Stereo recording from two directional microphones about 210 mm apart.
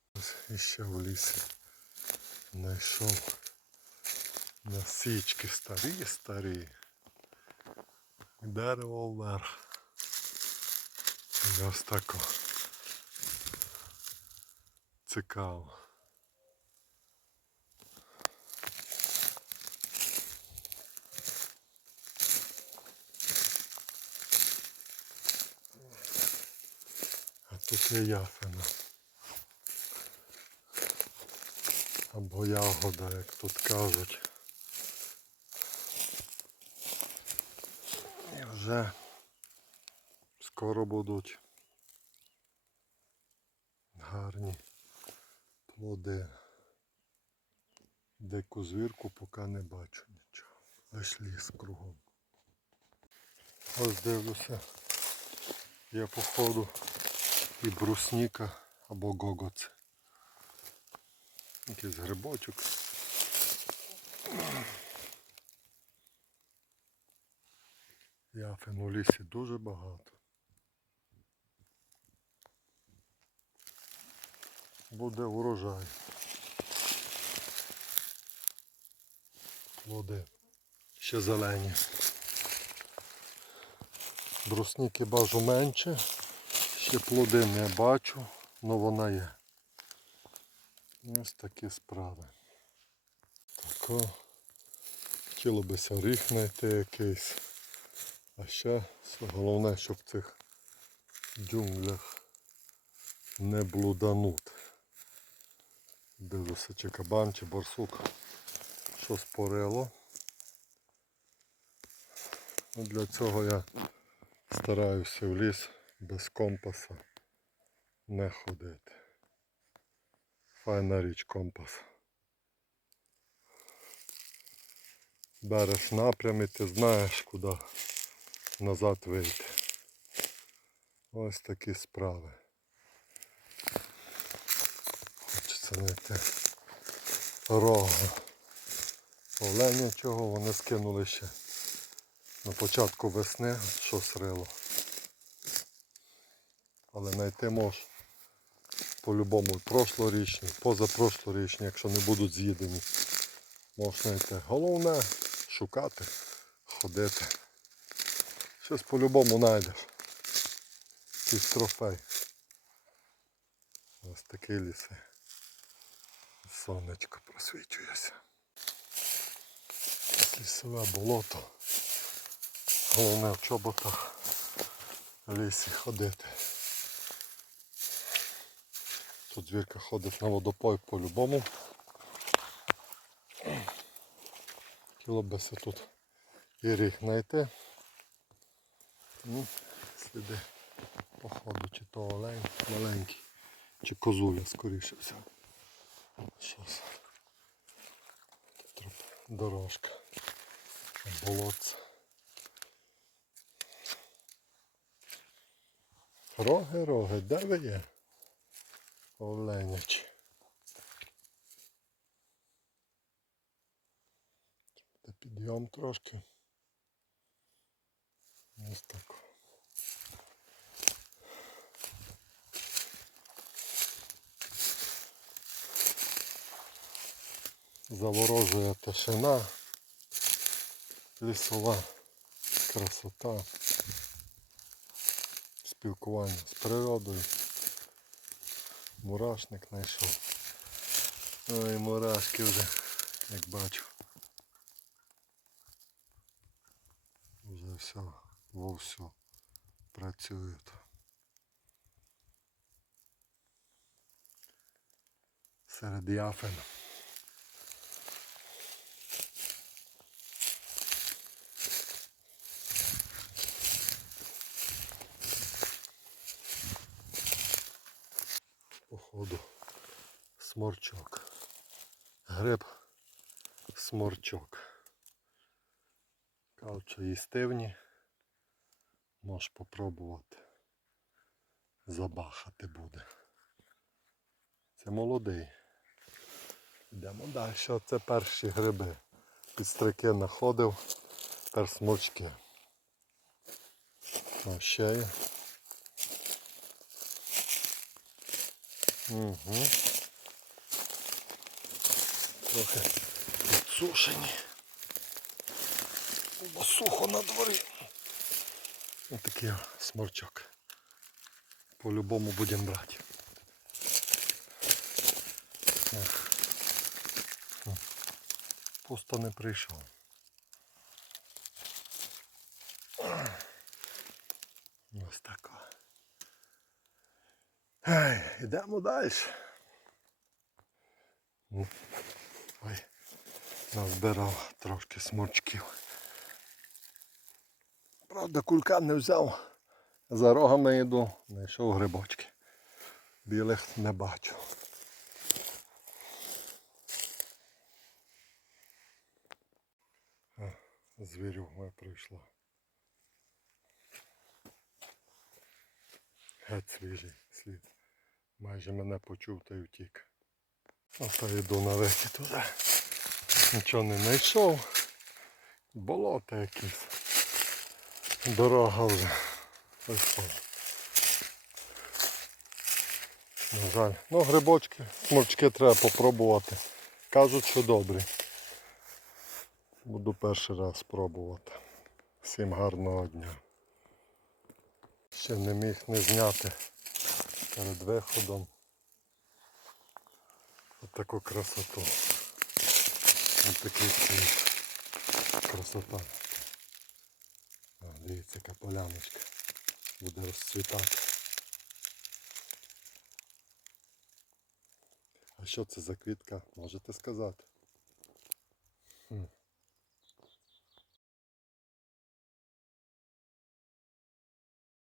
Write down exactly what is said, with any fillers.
І ще в лісі знайшов насічки старі-старі. Дерево вверх. І ось тако. Цікаво. А тут є ясена. Або ягода, як тут кажуть. І вже скоро будуть гарні плоди. Дику звірку поки не бачу нічого. Лиш ліс кругом. Ось дивлюся. Є походу і брусніка або гогоц. Якийсь грибочок. Яфин у лісі дуже багато. Буде урожай. Плоди ще зелені. Брусніки бачу менше. Ще плоди не бачу, але вона є. Ось такі справи. Тако. Хотіло би оріх знайти якийсь. А ще головне, щоб в цих джунглях не блуданути. Дивлюся, чи кабан, чи барсук щось порило. Для цього я стараюся в ліс без компаса не ходити. Файна річ компас. Береш напрям і ти знаєш, куди назад вийти. Ось такі справи. Хочеться знайти рога. Оленячого вони скинули ще на початку весни, щось рило. Але знайти можеш по-любому прошлорічні, позапрошлорічні, якщо не будуть з'їдені. Можеш знайти. Головне шукати, ходити. Щось по-любому знайдеш. Якийсь трофей. Ось такі ліси. Сонечко просвічується. Лісове болото. Головне в чоботах в лісі ходити. Тут звірка ходить на водопой по-любому. Хотіло б тут і ріг знайти. Ну, сліди походу, чи то олень маленький, чи козуля, скоріше всього. Щось. Тут дорожка. Болотце. Роги, роги, де ви є? Оленячі. Буде підйом трошки. Ось так. Заворожує тишина, лісова красота, спілкування з природою. Мурашник знайшов. Ой, мурашки вже, як бачу. Вже все, вовсю працюють. Серед яфин. Походу сморчок. Гриб сморчок. Калчо їстивні. Можеш попробувати. Забахати буде. Це молодий. Йдемо далі. Оце перші гриби. Підстрики знаходив. Тепер сморчки. Ось ще є. Угу. Трохи підсушені. Бо сухо на дворі. Ось такий сморчок. По-любому будемо брати. Пусто не прийшов. Ось тако. Ай, йдемо далі. Ой, назбирав трошки сморчків. Правда, кулька не взяв. За рогами йду, знайшов грибочки. Білих не бачу. А, звірюга прийшла. Геть свіжий слід. Майже мене почув та й втік. Ото йду на вихід туди. Нічого не знайшов. Болото якесь. Дорога вже. Ось. На жаль. Ну, грибочки, сморчки треба попробувати. Кажуть, що добрі. Буду перший раз спробувати. Всім гарного дня. Ще не міг не зняти перед виходом ось таку красоту. Ось такий цвіт. Красота. О, дивіться, яка поляночка. Буде розцвітати. А що це за квітка? Можете сказати? Хм.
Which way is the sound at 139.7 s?
45° right (ahead or behind).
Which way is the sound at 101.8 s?
55° right (ahead or behind).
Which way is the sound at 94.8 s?
50° right (ahead or behind).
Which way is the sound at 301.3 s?
40° right (ahead or behind).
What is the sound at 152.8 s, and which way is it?
Crumpling, 55° right (ahead or behind).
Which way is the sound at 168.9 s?
40° right (ahead or behind).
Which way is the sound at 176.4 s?
50° right (ahead or behind).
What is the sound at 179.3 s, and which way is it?
Speech, 20° left (ahead or behind).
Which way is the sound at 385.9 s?
40° right (ahead or behind).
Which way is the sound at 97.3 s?
55° right (ahead or behind).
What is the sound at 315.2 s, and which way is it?
Crumpling, 45° right (ahead or behind).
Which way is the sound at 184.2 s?
35° right (ahead or behind).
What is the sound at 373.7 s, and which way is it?
Speech, 10° left (ahead or behind).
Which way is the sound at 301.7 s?
25° right (ahead or behind).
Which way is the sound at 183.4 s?
30° left (ahead or behind).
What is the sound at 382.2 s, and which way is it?
Speech, 40° left (ahead or behind).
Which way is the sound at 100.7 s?
55° right (ahead or behind).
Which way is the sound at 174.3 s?
20° right (ahead or behind).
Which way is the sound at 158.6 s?
15° left (ahead or behind).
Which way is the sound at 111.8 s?
55° right (ahead or behind).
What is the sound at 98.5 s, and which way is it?
Speech, 30° left (ahead or behind).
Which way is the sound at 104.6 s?
60° right (ahead or behind).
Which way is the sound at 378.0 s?
40° right (ahead or behind).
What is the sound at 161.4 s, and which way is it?
Speech, 55° right (ahead or behind).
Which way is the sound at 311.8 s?
5° left (ahead or behind).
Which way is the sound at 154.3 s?
25° left (ahead or behind).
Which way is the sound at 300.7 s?
20° right (ahead or behind).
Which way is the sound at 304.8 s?
45° right (ahead or behind).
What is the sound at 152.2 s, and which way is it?
Speech, 25° left (ahead or behind).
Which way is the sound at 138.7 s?
50° right (ahead or behind).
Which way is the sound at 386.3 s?
40° right (ahead or behind).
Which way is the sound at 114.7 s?
30° left (ahead or behind).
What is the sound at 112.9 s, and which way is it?
Speech, 10° left (ahead or behind).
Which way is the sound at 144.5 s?
50° right (ahead or behind).